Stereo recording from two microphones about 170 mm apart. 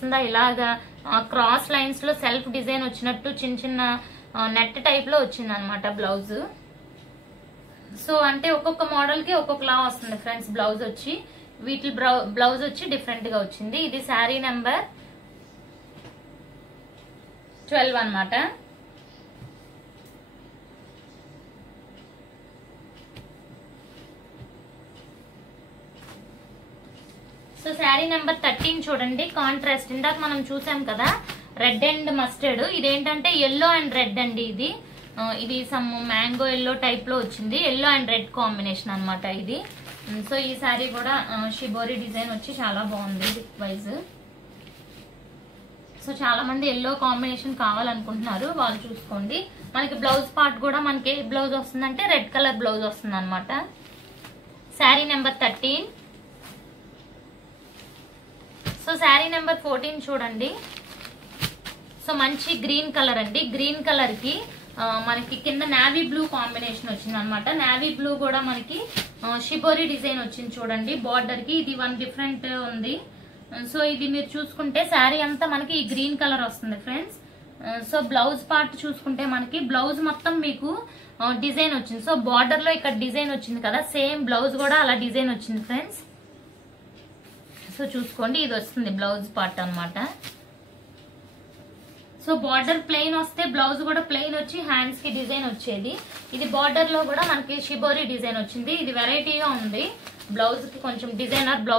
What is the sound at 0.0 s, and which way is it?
A woman's voice, 15° right (ahead or behind).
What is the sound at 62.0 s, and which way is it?
A woman's voice, centre (ahead or behind).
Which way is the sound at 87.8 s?
5° left (ahead or behind).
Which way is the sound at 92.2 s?
5° right (ahead or behind).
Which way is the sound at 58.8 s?
Centre (ahead or behind).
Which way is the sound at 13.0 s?
10° right (ahead or behind).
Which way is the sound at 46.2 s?
5° right (ahead or behind).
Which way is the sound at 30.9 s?
Centre (ahead or behind).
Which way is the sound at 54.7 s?
5° left (ahead or behind).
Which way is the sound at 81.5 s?
5° right (ahead or behind).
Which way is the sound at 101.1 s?
5° right (ahead or behind).